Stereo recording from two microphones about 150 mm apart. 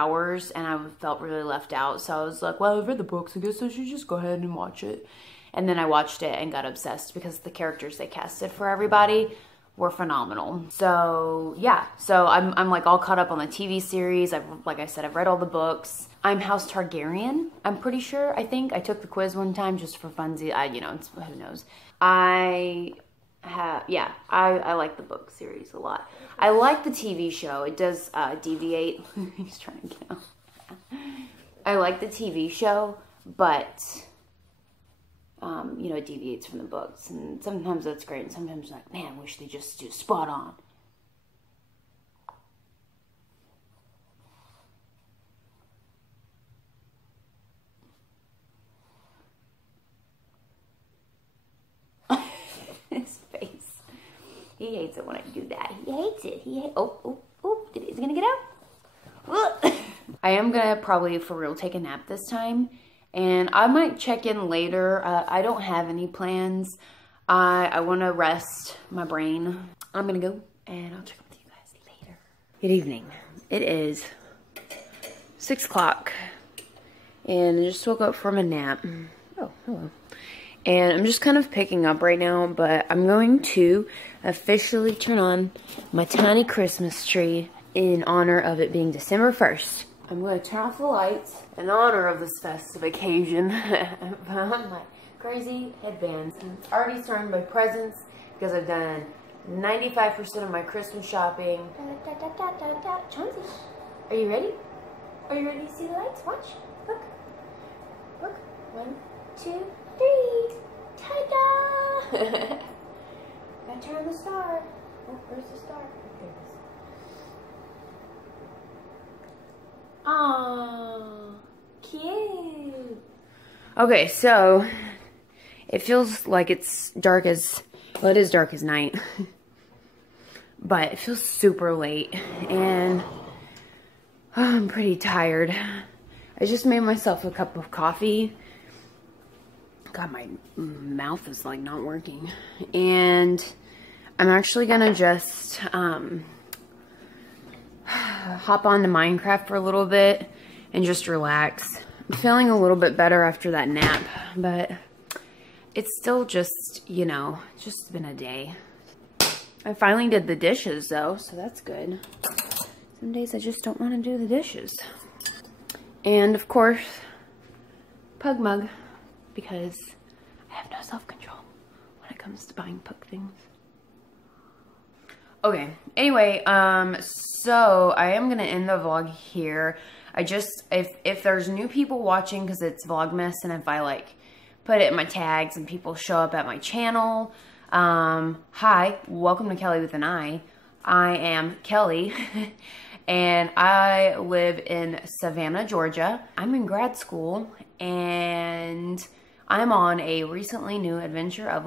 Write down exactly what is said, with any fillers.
hours and I felt really left out. So I was like, well, I've read the books, I guess I should just go ahead and watch it. And then I watched it and got obsessed because the characters they casted for everybody were phenomenal. So yeah, so I'm, I'm like all caught up on the T V series. I've, like I said, I've read all the books. I'm House Targaryen, I'm pretty sure, I think. I took the quiz one time just for funsies. I, you know, it's, who knows. I have, yeah, I, I like the book series a lot. I like the T V show. It does uh, deviate. He's trying to get out. I like the T V show, but, um, you know, it deviates from the books. And sometimes that's great. And sometimes I'm like, man, I wish they just do spot on. His face. He hates it when I do that. He hates it. He hates. Oh, oh, oh! Is he gonna get out? I am gonna probably for real take a nap this time, and I might check in later. Uh, I don't have any plans. I I want to rest my brain. I'm gonna go, and I'll check in with you guys later. Good evening. It is six o'clock, and I just woke up from a nap. Oh, hello. And I'm just kind of picking up right now, but I'm going to officially turn on my tiny Christmas tree in honor of it being December first. I'm going to turn off the lights in honor of this festive occasion. I found my crazy headbands. I'm already starting my presents because I've done ninety-five percent of my Christmas shopping. Da, da, da, da, da. Chauncey, are you ready? Are you ready to see the lights? Watch. Look. Look. One, two, three. Ta-da! Gotta turn on the star. Oh, where's the star? There it is. Aww, cute. Okay, so it feels like it's dark as, well, it is dark as night, but it feels super late, and oh, I'm pretty tired. I just made myself a cup of coffee. God, my mouth is like not working. And I'm actually gonna just um, hop on to Minecraft for a little bit and just relax. I'm feeling a little bit better after that nap, but it's still just, you know, just been a day. I finally did the dishes though, so that's good. Some days I just don't want to do the dishes. And of course, Pug Mug. Because I have no self-control when it comes to buying Pug things. Okay, anyway, um, so I am going to end the vlog here. I just, if, if there's new people watching because it's Vlogmas, and if I, like, put it in my tags and people show up at my channel, um, hi, welcome to Kelly with an I. I am Kelly, and I live in Savannah, Georgia. I'm in grad school, and I'm on a recently new adventure of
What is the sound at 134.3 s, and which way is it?
Gasp, 20° left (ahead or behind).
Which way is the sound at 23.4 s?
10° right (ahead or behind).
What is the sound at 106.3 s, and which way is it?
A woman's voice, 20° right (ahead or behind).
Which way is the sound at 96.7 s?
15° right (ahead or behind).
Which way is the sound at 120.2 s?
30° right (ahead or behind).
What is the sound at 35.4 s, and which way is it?
A woman's voice, 5° right (ahead or behind).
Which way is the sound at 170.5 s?
5° left (ahead or behind).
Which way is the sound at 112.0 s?
30° right (ahead or behind).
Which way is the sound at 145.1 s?
5° left (ahead or behind).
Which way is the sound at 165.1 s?
35° left (ahead or behind).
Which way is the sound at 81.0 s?
35° left (ahead or behind).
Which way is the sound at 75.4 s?
10° left (ahead or behind).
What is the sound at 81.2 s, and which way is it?
Speech, 20° left (ahead or behind).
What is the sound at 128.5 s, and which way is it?
A woman's voice, 15° left (ahead or behind).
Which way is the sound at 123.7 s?
10° left (ahead or behind).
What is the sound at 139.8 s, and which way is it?
Speech, 20° left (ahead or behind).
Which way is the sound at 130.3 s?
15° left (ahead or behind).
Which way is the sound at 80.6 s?
10° left (ahead or behind).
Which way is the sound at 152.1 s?
25° left (ahead or behind).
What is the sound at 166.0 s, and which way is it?
Speech, 20° left (ahead or behind).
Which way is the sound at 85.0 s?
35° left (ahead or behind).